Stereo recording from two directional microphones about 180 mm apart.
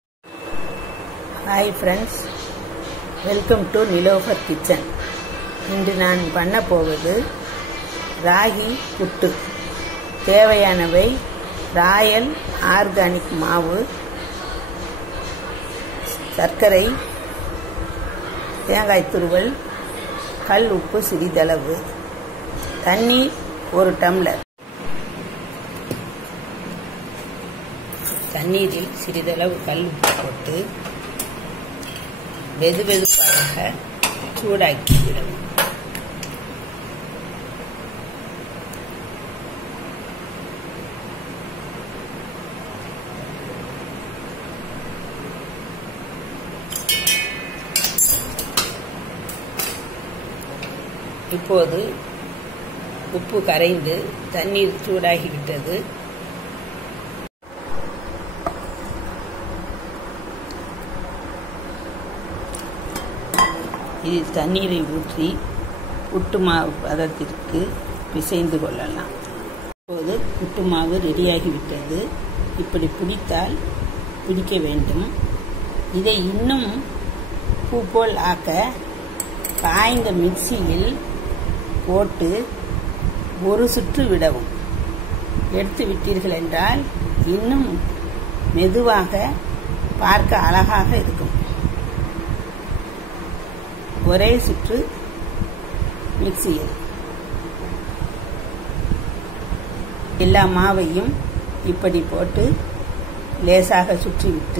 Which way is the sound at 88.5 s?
10° right (ahead or behind).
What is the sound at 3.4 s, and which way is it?
A woman's voice, 15° right (ahead or behind).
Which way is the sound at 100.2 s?
15° right (ahead or behind).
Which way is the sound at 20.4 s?
15° right (ahead or behind).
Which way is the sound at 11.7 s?
20° right (ahead or behind).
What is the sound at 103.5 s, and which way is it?
Speech, 10° right (ahead or behind).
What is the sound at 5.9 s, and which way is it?
A woman's voice, 15° right (ahead or behind).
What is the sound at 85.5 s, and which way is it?
Speech, 10° right (ahead or behind).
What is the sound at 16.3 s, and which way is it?
A woman's voice, 15° right (ahead or behind).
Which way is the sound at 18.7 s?
15° right (ahead or behind).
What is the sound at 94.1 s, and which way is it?
Speech, 10° right (ahead or behind).